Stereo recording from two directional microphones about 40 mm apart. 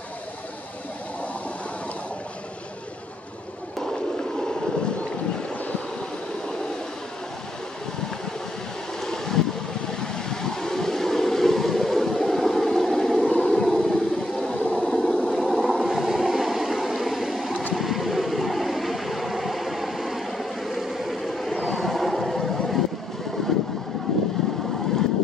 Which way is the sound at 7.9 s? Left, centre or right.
Centre.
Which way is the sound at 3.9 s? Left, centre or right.
Left.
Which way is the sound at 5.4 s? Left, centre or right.
Left.